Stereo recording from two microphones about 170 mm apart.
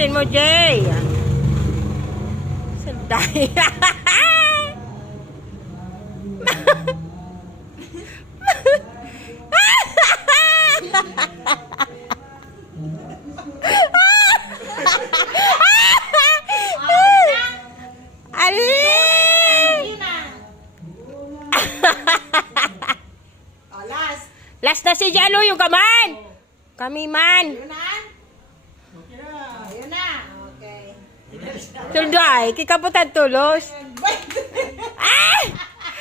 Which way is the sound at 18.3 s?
15° left (ahead or behind).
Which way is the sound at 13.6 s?
25° left (ahead or behind).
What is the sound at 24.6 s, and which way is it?
A woman's voice, 10° left (ahead or behind).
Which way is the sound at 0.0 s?
10° left (ahead or behind).